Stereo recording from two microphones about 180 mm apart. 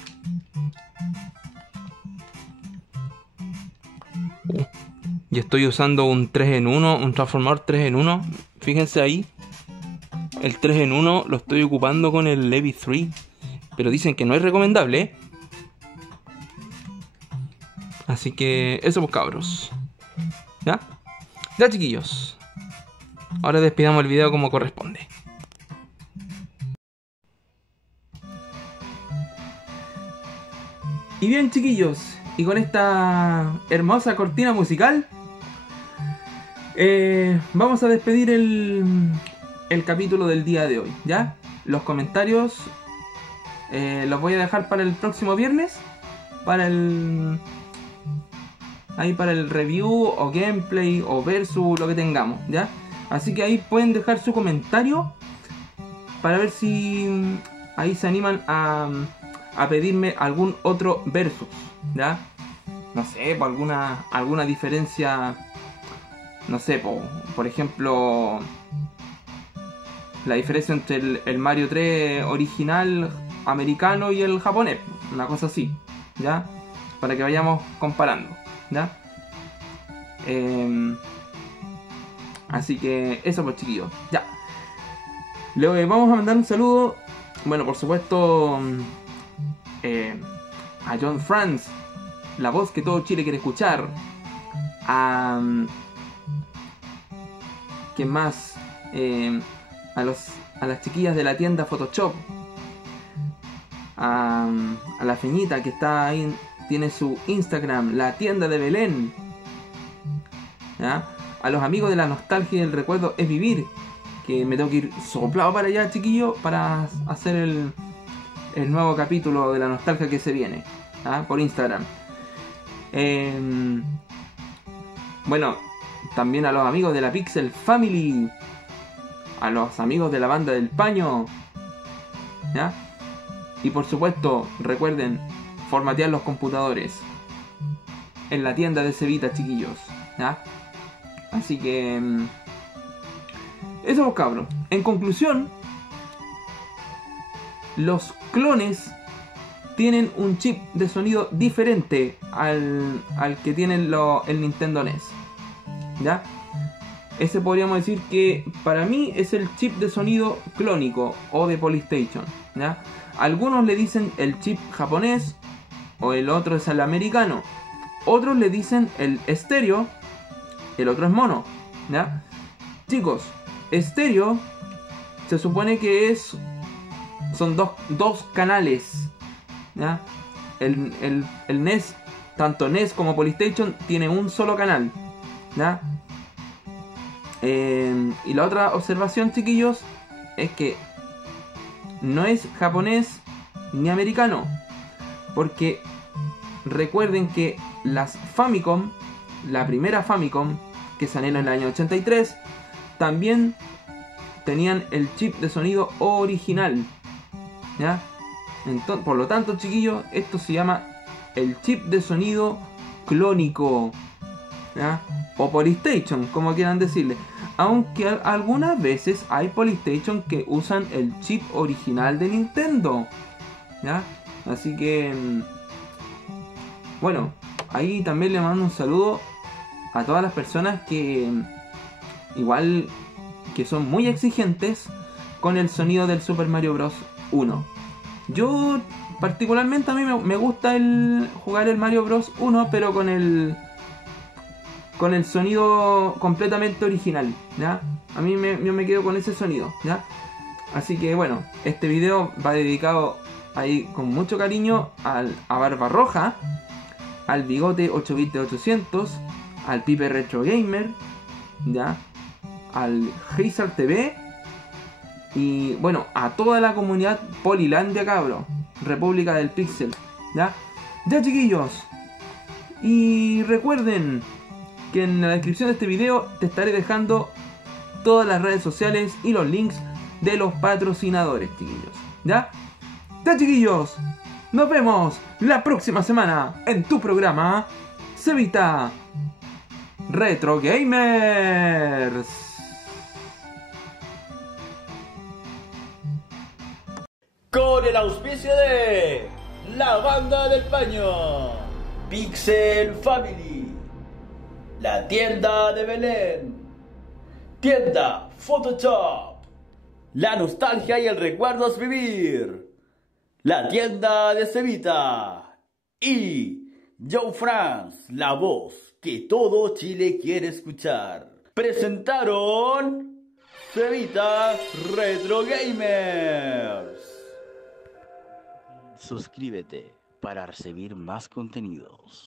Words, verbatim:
Uh, yo estoy usando un tres en uno, un transformador tres en uno. Fíjense ahí. El tres en uno lo estoy ocupando con el Eevee tres. Pero dicen que no es recomendable, ¿eh? Así que eso pues, cabros. ¿Ya? Ya, chiquillos. Ahora despidamos el video como corresponde. Y bien, chiquillos, y con esta hermosa cortina musical eh, vamos a despedir el, el capítulo del día de hoy, ¿ya? Los comentarios eh, los voy a dejar para el próximo viernes, para el... ahí para el review o gameplay o versus, lo que tengamos, ¿ya? Así que ahí pueden dejar su comentario para ver si ahí se animan a, a pedirme algún otro versus, ¿ya? No sé, por alguna, alguna diferencia, no sé, por, por ejemplo, la diferencia entre el, el Mario tres original americano y el japonés, una cosa así, ¿ya? Para que vayamos comparando, ¿ya? Eh, así que eso pues, chiquillos, ya. Luego eh, vamos a mandar un saludo, bueno, por supuesto, eh, a John Franz, la voz que todo Chile quiere escuchar. A... ¿quién más? Eh, a, los, a las chiquillas de la tienda Photoshop. A, a la Feñita que está ahí, tiene su Instagram, la tienda de Belén. ¿Ya? A los amigos de la nostalgia y el recuerdo es vivir, que me tengo que ir soplado para allá, chiquillo, para hacer el, el nuevo capítulo de la nostalgia que se viene, ¿ya? Por Instagram. Eh, bueno, también a los amigos de la Pixel Family, a los amigos de la banda del paño, ¿ya? Y por supuesto, recuerden formatear los computadores en la tienda de Cevita, chiquillos, ¿ya? Así que eso, cabros. En conclusión, los clones tienen un chip de sonido diferente al, al que tiene lo, el Nintendo N E S, ¿ya? Ese podríamos decir que para mí es el chip de sonido clónico o de Polystation, ¿ya? Algunos le dicen el chip japonés o el otro es el americano. Otros le dicen el estéreo, el otro es mono, ¿ya? Chicos, estéreo se supone que es son dos, dos canales ¿ya? El, el, el N E S, tanto N E S como Polystation, tiene un solo canal, ¿ya? Eh, y la otra observación, chiquillos, es que no es japonés ni americano, porque recuerden que las Famicom, la primera Famicom que salieron en el año ochenta y tres, también tenían el chip de sonido original, ¿ya? Entonces, por lo tanto, chiquillos, esto se llama el chip de sonido clónico, ¿ya? O Polystation, como quieran decirle. Aunque algunas veces hay Polystation que usan el chip original de Nintendo, ¿ya? Así que, bueno, ahí también le mando un saludo a todas las personas que igual que son muy exigentes con el sonido del Super Mario Bros. uno. Yo particularmente a mí me, me gusta el jugar el Mario Bros. uno, pero con el con el sonido completamente original, ¿ya? A mí me, yo me quedo con ese sonido, ¿ya? Así que bueno, este video va dedicado ahí con mucho cariño al, a Barbarroja, al Bigote ocho bit ochocientos, al Pipe Retro Gamer, ¿ya? Al Hazard T V y bueno, a toda la comunidad Polilandia, cabro, República del Pixel, ¿ya? Ya, chiquillos, y recuerden que en la descripción de este video te estaré dejando todas las redes sociales y los links de los patrocinadores, chiquillos, ¿ya? Ya, chiquillos, nos vemos la próxima semana en tu programa Cevita Retro Gamers. Con el auspicio de la Banda del Paño, Pixel Family, la Tienda de Belén, Tienda Photoshop, la nostalgia y el recuerdo es vivir, la Tienda de Cevita y Joe France, la voz que todo Chile quiere escuchar. Presentaron Cevita Retro Gamers. Suscríbete para recibir más contenidos.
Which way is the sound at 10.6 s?
10° right (ahead or behind).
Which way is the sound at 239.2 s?
5° right (ahead or behind).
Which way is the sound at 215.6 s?
5° right (ahead or behind).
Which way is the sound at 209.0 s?
5° right (ahead or behind).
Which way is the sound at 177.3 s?
5° right (ahead or behind).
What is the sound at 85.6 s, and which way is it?
Speech, 5° right (ahead or behind).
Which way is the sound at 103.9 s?
5° right (ahead or behind).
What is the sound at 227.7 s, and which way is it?
Speech, 10° right (ahead or behind).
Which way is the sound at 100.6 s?
5° right (ahead or behind).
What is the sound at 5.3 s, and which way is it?
Speech, 5° left (ahead or behind).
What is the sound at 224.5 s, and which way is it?
Speech, 10° right (ahead or behind).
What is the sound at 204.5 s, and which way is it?
Speech, 5° right (ahead or behind).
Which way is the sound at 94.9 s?
5° right (ahead or behind).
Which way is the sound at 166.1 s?
5° right (ahead or behind).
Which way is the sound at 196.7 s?
5° right (ahead or behind).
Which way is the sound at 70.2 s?
10° right (ahead or behind).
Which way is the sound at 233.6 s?
10° right (ahead or behind).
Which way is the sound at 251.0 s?
10° right (ahead or behind).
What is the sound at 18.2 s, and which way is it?
Speech, centre (ahead or behind).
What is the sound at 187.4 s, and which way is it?
Speech, 5° right (ahead or behind).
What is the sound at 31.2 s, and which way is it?
Speech, 5° right (ahead or behind).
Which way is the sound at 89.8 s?
5° right (ahead or behind).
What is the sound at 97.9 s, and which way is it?
Speech, 5° right (ahead or behind).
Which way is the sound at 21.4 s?
5° left (ahead or behind).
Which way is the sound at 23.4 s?
5° left (ahead or behind).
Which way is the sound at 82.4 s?
5° right (ahead or behind).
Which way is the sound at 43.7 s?
5° right (ahead or behind).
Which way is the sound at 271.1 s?
10° right (ahead or behind).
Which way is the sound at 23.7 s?
5° left (ahead or behind).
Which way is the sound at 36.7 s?
5° right (ahead or behind).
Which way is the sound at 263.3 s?
10° right (ahead or behind).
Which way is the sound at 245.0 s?
10° right (ahead or behind).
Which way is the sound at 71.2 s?
5° right (ahead or behind).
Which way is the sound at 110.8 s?
5° right (ahead or behind).